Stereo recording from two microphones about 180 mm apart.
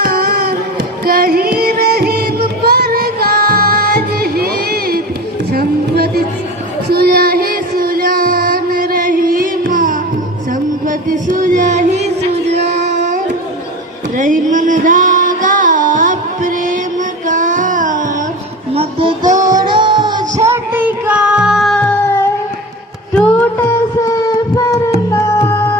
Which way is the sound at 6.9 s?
60° right (ahead or behind).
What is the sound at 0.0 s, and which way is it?
Music, 55° right (ahead or behind).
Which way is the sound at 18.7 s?
30° right (ahead or behind).